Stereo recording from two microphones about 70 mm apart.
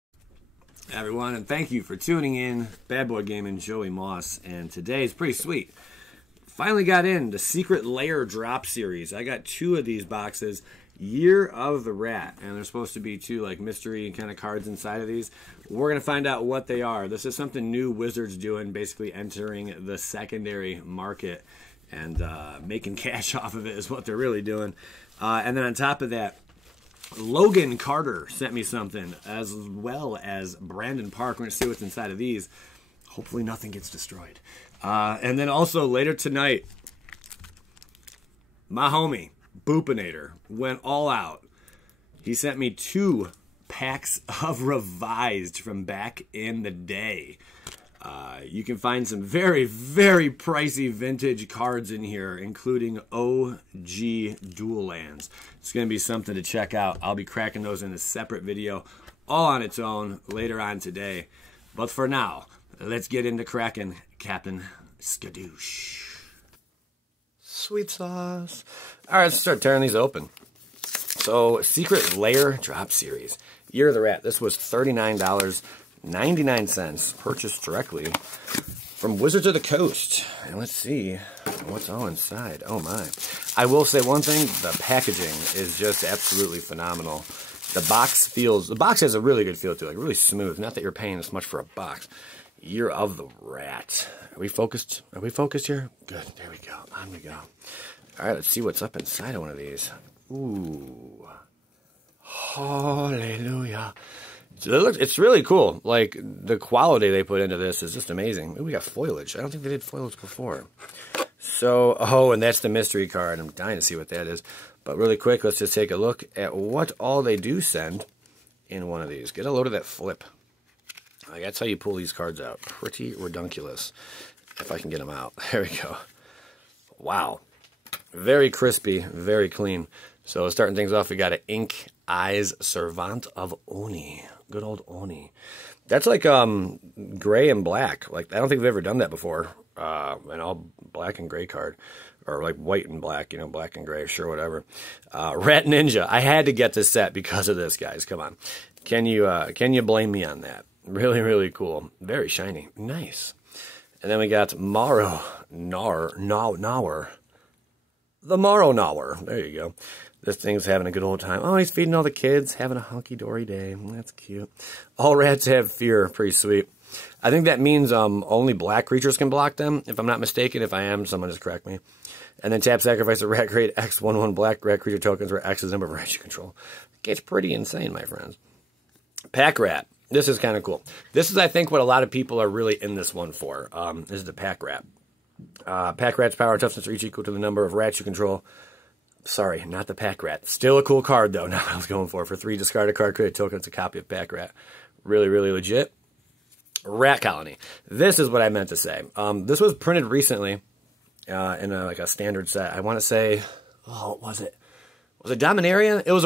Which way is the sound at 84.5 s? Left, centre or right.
Right.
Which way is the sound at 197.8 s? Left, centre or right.
Right.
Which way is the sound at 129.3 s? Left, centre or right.
Right.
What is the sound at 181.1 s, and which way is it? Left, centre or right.
Speech, centre.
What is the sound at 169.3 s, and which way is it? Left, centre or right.
Speech, centre.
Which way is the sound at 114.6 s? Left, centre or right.
Right.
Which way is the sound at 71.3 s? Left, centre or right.
Centre.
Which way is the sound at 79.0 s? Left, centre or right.
Right.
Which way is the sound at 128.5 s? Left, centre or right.
Right.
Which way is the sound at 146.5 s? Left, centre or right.
Centre.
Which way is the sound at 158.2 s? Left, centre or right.
Right.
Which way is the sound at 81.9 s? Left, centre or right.
Centre.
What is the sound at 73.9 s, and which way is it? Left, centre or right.
Speech, left.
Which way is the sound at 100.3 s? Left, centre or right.
Right.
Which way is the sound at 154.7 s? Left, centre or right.
Right.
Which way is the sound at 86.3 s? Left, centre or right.
Right.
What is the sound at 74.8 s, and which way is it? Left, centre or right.
Speech, right.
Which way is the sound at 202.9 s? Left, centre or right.
Right.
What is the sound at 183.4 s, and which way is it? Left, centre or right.
Speech, right.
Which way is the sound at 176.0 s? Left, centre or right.
Right.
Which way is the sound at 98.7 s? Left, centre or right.
Centre.